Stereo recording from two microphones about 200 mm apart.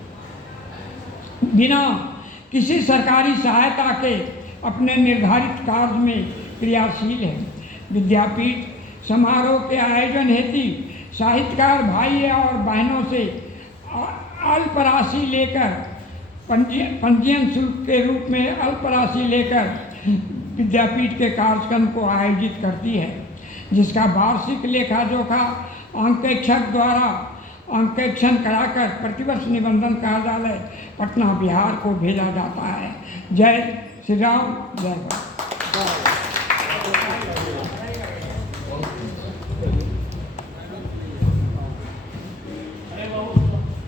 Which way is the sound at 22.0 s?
40° left (ahead or behind).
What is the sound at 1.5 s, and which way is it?
A man's voice, 40° left (ahead or behind).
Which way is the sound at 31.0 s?
40° left (ahead or behind).